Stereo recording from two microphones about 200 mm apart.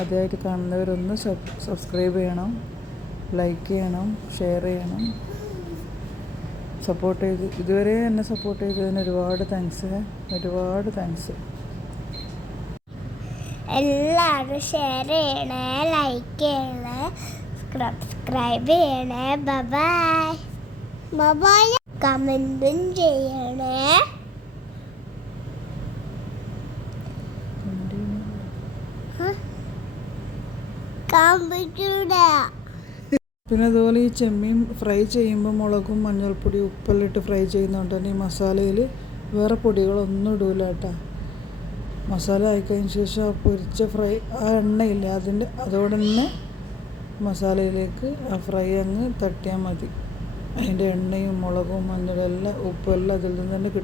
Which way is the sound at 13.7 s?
5° left (ahead or behind).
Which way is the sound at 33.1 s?
20° left (ahead or behind).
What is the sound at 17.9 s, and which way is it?
A child's voice, 5° left (ahead or behind).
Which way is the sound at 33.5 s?
30° left (ahead or behind).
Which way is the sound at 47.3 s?
30° left (ahead or behind).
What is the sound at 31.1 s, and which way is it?
A child's voice, 35° left (ahead or behind).